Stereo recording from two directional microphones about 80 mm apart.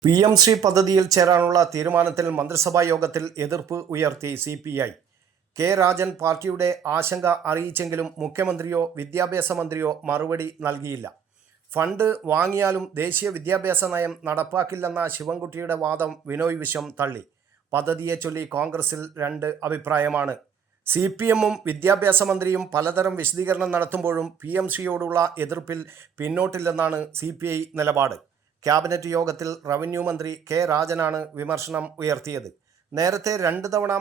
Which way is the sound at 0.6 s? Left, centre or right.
Right.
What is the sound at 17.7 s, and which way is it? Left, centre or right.
Speech, right.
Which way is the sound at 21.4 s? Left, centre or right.
Centre.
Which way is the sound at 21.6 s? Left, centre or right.
Right.